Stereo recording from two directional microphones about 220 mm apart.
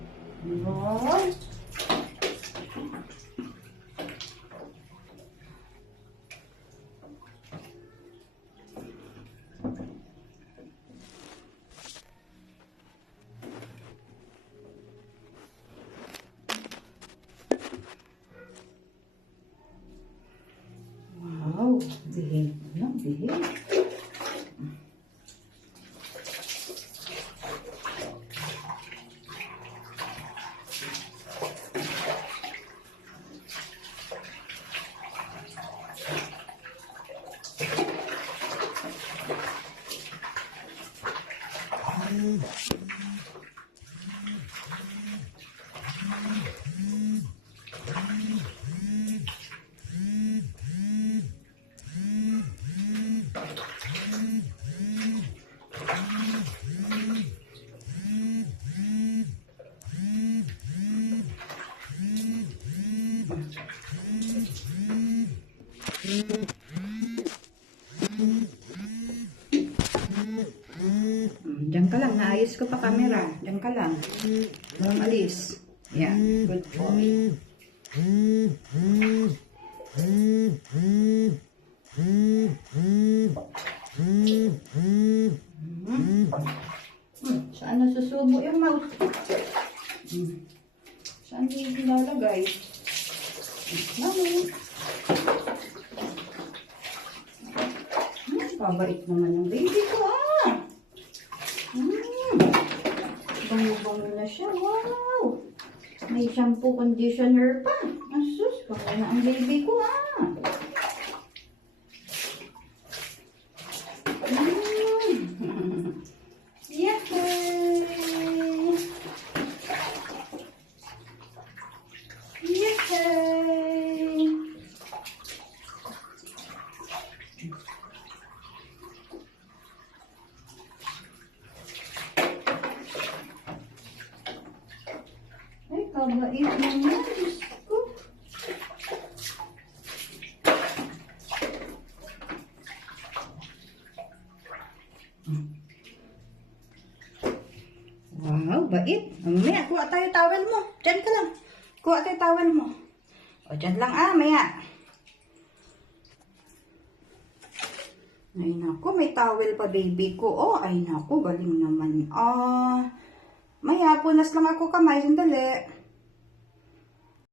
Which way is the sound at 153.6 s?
10° right (ahead or behind).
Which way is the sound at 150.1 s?
20° right (ahead or behind).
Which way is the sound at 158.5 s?
15° right (ahead or behind).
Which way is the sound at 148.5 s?
35° right (ahead or behind).